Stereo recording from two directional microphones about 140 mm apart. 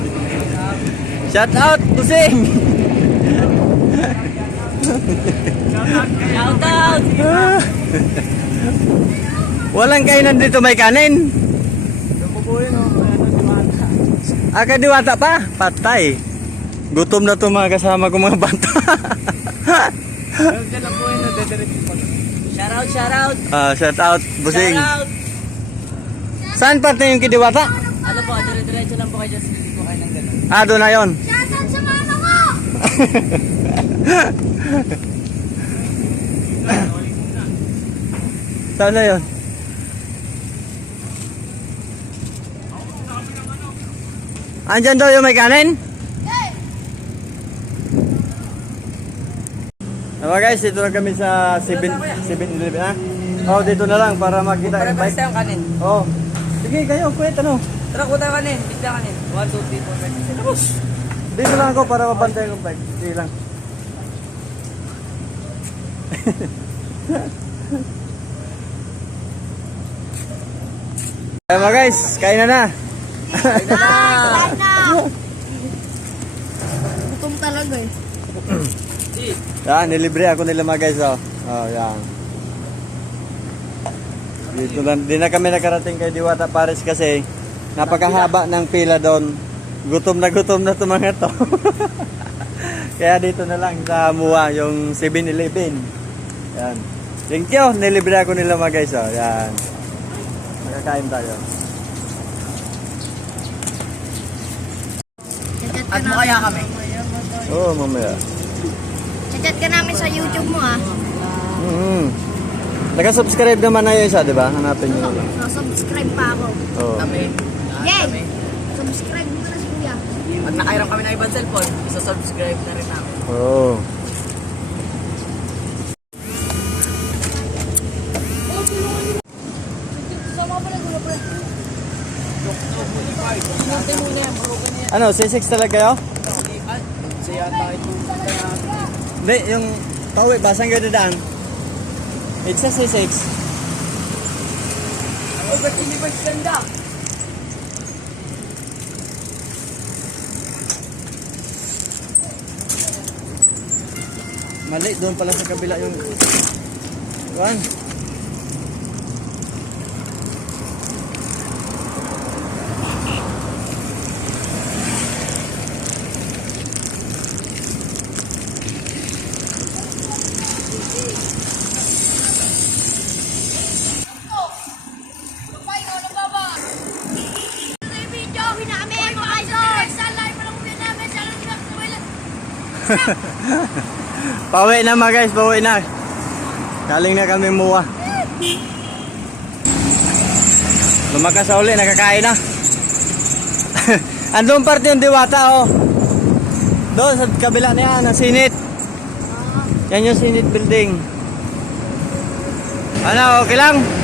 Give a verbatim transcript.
Shout out, Kusing! Shout out! Walang kainan dito, may kanin. Ah, kay Diwata pa? Patay. Gutom na ito mga kasama ko mga bata. Shout out, shout out. Ah, shout out, Busing. Shout out. Saan part na yung kay Diwata? Ano po, dire-diretso lang po kayo dyan. Hindi po kayo ng gano'n. Ah, doon na yun. Shout out sa mama ko! Saan na yun? Andyan daw yung may kanin? Diba guys, dito na kami sa seven eleven ha? Oo, oh, dito na lang para makita yung bike. Para yung kanin? Oo. Oh. Sige, kayo, kuya, ano? Tara, kuha tayo kanin. Bigla kanin. one, two, three, four, five, six, tapos. Dito lang ako para mapantay yung bike. Sige lang. Kaya mga guys, kain na na. Kain na na. Kain na. Gutom talaga eh. Yan, nilibre ako nila mga guys. Oh, oh yan. Dito lang, di na kami nakarating kay Diwata Paris kasi napakahaba ng pila doon. Gutom na gutom na ito mga to. Kaya dito na lang sa Mua, yung seven eleven. Yan. Thank you, nilibre ako nila mga guys. Oh, yan. Makakain tayo. At mo kaya kami? Oo, oh, mamaya. Chat ka namin sa YouTube mo ah. Mm-hmm. Naka-subscribe naman na yun siya, di ba? Hanapin nyo. No, subscribe pa ako. Oo. Kami. Yay! Subscribe mo na si Kuya. Pag nakairam kami ng ibang cellphone, isa-subscribe na rin namin. Oo. Ano, C six talaga kayo? Siya tayo hindi, yung pauwi, basang ganda daan. It's a C six. Oh, ba't hindi ba ganda? Mali, doon pala sa kabila yung one. Pauwi na mga guys, pauwi na. Galing na kami Mua. Lumakas sa uli, nakakain na. Andun parte yung Diwata oh. Doon sa kabila na yan, ang Sinit. Yan yung Sinit building. Ano, okay lang?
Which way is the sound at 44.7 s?
20° right (ahead or behind).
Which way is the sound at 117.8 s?
10° right (ahead or behind).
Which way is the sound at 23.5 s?
Centre (ahead or behind).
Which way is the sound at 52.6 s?
5° right (ahead or behind).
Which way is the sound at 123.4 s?
Centre (ahead or behind).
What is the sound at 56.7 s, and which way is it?
Speech, 15° right (ahead or behind).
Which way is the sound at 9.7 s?
20° left (ahead or behind).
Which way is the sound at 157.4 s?
90° right.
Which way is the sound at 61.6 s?
20° right (ahead or behind).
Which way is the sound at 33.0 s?
10° left (ahead or behind).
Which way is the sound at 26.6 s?
25° right (ahead or behind).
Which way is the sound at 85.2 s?
5° right (ahead or behind).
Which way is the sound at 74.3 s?
20° right (ahead or behind).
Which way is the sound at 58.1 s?
10° left (ahead or behind).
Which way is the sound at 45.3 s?
10° right (ahead or behind).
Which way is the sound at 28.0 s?
15° left (ahead or behind).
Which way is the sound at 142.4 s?
65° right (ahead or behind).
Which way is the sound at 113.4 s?
10° right (ahead or behind).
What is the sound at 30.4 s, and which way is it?
Speech, 15° right (ahead or behind).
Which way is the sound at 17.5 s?
5° right (ahead or behind).